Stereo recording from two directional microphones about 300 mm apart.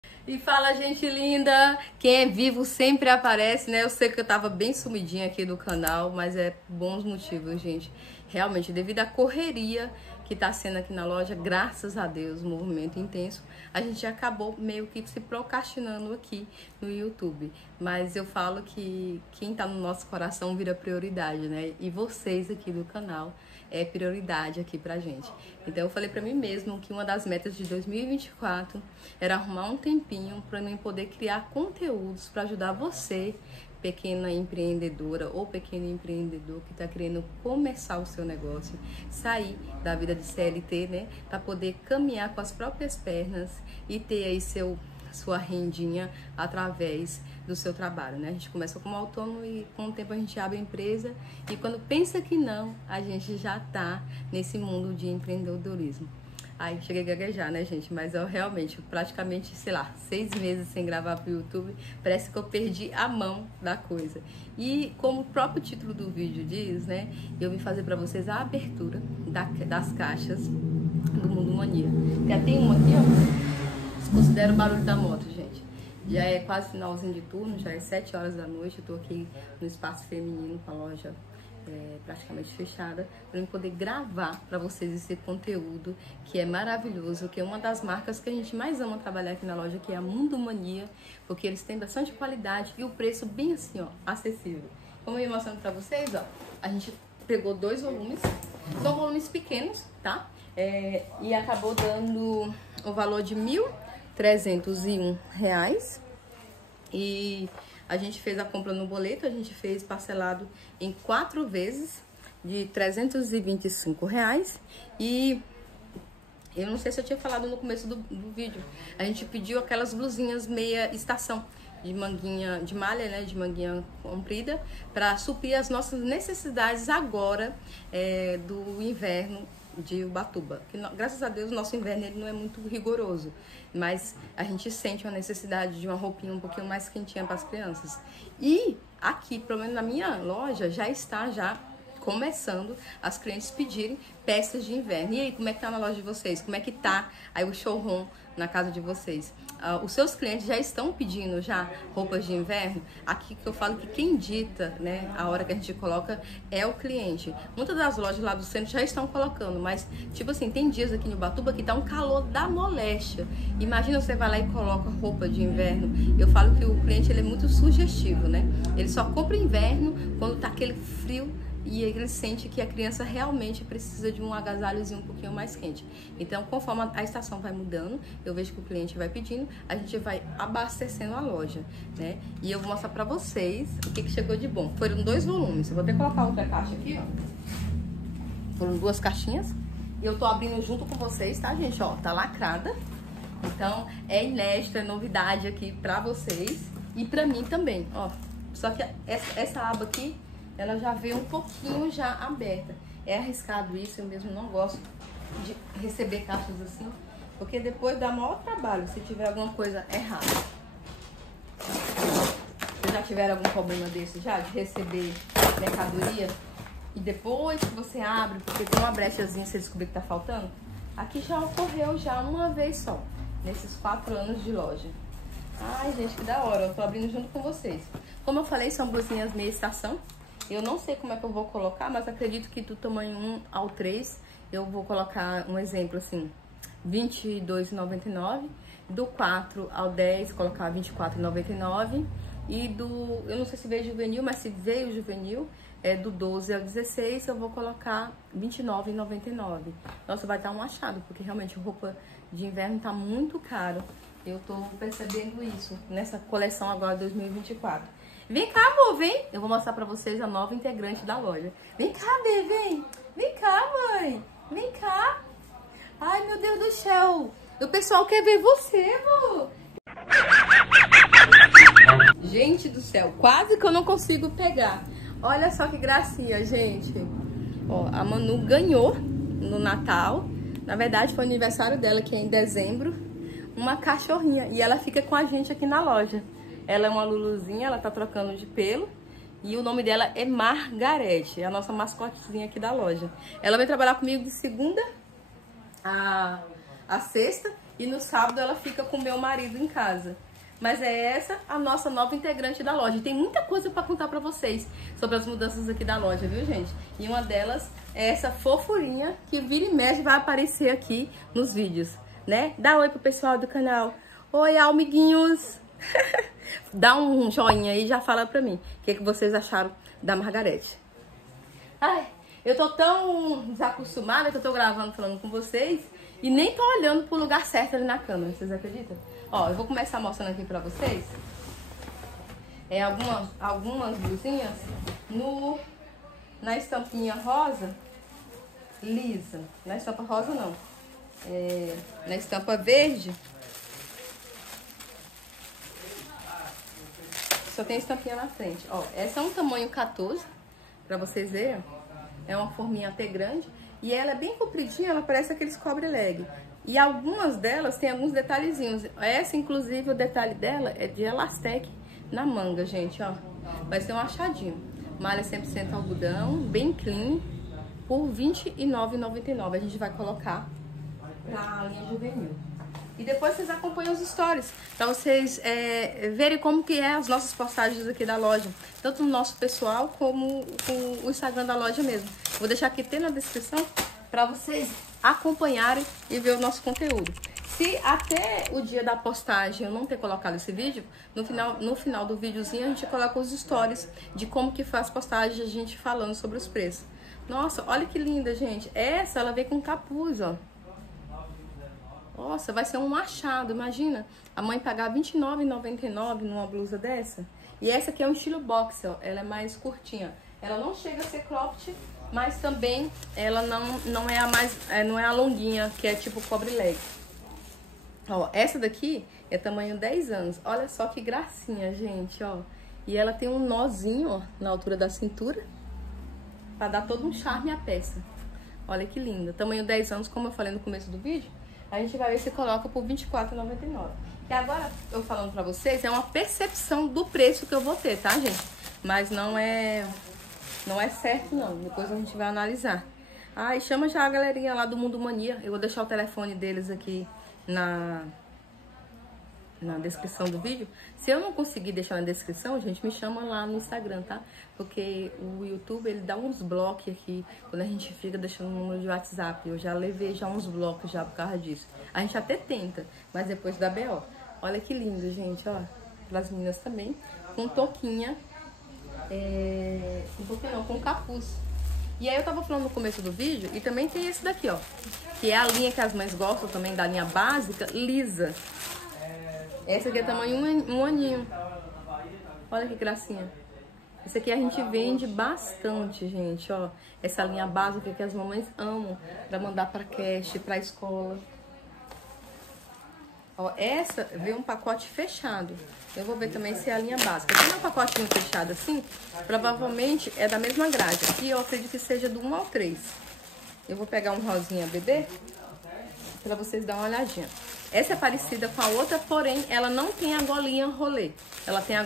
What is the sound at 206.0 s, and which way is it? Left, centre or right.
A woman's voice, centre.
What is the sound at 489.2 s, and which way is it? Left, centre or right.
Speech, centre.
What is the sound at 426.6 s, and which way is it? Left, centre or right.
Speech, centre.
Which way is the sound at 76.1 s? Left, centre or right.
Centre.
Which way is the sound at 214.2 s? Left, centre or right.
Centre.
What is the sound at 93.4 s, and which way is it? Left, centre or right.
A woman's voice, centre.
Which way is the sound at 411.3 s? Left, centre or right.
Centre.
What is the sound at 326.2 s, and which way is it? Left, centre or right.
A woman's voice, centre.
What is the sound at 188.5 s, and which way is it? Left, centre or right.
A woman's voice, centre.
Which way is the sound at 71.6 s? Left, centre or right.
Centre.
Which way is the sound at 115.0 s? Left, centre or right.
Centre.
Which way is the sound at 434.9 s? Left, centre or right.
Centre.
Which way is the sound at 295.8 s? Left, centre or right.
Centre.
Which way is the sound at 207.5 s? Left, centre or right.
Centre.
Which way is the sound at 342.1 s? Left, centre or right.
Centre.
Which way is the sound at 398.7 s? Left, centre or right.
Centre.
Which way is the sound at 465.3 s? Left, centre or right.
Centre.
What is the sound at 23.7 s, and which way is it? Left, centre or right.
A woman's voice, centre.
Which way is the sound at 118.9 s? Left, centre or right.
Centre.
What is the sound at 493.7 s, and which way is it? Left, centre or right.
Speech, centre.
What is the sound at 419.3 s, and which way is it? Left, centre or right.
A woman's voice, centre.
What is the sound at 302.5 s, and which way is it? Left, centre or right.
A woman's voice, centre.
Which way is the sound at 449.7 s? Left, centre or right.
Centre.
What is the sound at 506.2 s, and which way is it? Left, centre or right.
Speech, centre.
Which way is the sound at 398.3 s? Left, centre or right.
Centre.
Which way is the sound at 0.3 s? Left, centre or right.
Centre.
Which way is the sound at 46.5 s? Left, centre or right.
Centre.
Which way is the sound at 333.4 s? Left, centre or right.
Centre.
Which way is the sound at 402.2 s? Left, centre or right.
Centre.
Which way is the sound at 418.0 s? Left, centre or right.
Centre.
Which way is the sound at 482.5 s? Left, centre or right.
Centre.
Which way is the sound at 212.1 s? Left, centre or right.
Centre.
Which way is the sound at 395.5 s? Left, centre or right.
Centre.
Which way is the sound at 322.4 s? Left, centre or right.
Centre.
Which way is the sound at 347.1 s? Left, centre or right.
Centre.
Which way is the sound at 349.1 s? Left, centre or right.
Centre.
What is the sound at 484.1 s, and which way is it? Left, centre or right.
Speech, centre.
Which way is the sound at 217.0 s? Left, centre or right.
Centre.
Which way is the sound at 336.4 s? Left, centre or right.
Centre.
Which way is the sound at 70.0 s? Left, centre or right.
Centre.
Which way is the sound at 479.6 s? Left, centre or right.
Centre.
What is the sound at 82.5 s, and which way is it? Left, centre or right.
A woman's voice, centre.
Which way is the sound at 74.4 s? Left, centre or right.
Centre.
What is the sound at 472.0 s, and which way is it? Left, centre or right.
Speech, centre.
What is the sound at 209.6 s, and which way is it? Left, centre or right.
A woman's voice, centre.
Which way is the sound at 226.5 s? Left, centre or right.
Centre.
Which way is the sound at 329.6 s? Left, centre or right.
Centre.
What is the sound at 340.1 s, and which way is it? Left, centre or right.
A woman's voice, centre.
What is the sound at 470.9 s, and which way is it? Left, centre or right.
Speech, centre.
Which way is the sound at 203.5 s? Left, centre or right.
Centre.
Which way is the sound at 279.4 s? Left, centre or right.
Centre.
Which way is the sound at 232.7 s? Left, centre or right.
Centre.